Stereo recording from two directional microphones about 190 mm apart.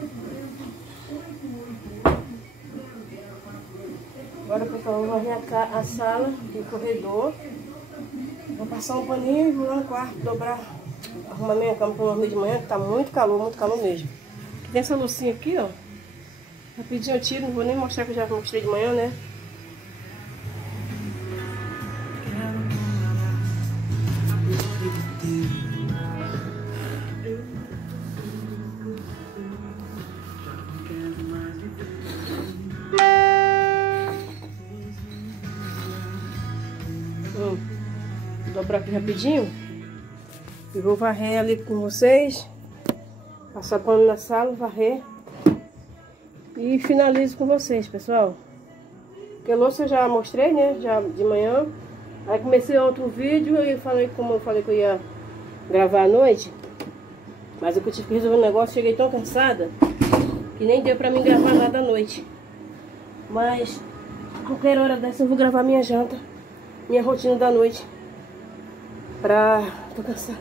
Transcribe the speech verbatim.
Agora, pessoal, vou varrer a, a sala e o corredor. Vou passar um paninho e vou lá no quarto, dobrar, arrumar minha cama para dormir de manhã, que tá muito calor, muito calor mesmo. Tem essa lucinha aqui, ó. Rapidinho eu tiro, não vou nem mostrar que eu já mostrei de manhã, né? Hum. Vou dobrar aqui rapidinho e vou varrer ali com vocês. Passar pano na sala, varrer e finalizo com vocês, pessoal. Porque a louça eu já mostrei, né? Já de manhã. Aí comecei outro vídeo e falei, como eu falei que eu ia gravar à noite. Mas eu tive que resolver um negócio, cheguei tão cansada que nem deu pra mim gravar nada à noite. Mas qualquer hora dessa eu vou gravar minha janta, minha rotina da noite. Pra... tô cansada.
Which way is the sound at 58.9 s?
40° right (ahead or behind).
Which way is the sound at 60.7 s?
50° right (ahead or behind).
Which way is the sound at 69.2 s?
5° left (ahead or behind).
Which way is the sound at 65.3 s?
25° right (ahead or behind).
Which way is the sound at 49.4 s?
5° left (ahead or behind).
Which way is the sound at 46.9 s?
40° right (ahead or behind).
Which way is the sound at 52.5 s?
5° left (ahead or behind).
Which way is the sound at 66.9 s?
Centre (ahead or behind).